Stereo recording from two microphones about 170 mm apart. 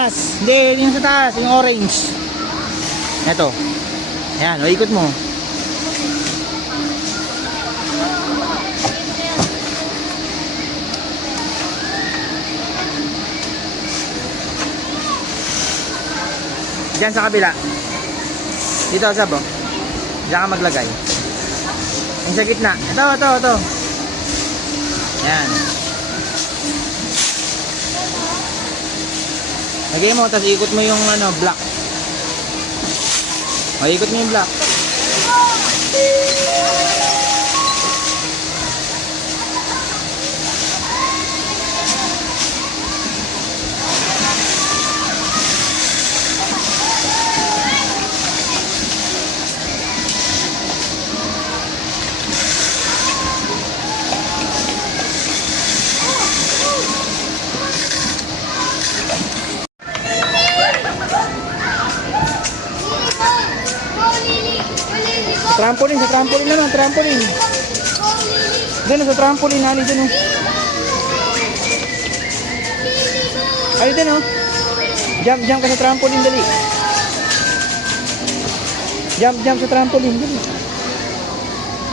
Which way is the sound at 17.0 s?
15° right (ahead or behind).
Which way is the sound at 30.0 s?
30° right (ahead or behind).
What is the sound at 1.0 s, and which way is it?
Speech, 20° right (ahead or behind).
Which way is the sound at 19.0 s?
15° right (ahead or behind).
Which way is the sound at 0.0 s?
40° right (ahead or behind).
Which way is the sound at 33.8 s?
30° right (ahead or behind).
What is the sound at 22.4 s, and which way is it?
Speech, 20° right (ahead or behind).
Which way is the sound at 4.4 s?
25° right (ahead or behind).